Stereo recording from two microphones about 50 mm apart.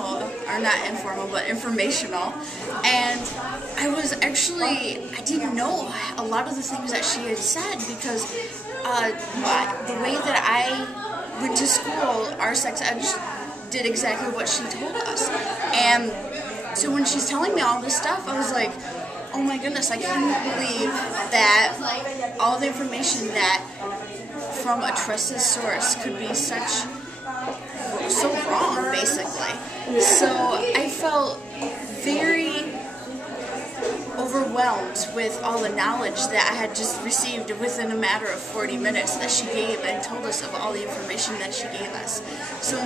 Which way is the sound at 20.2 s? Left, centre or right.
Left.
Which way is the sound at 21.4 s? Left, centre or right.
Centre.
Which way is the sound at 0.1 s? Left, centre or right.
Centre.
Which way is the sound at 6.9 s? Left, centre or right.
Centre.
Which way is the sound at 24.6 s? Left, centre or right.
Centre.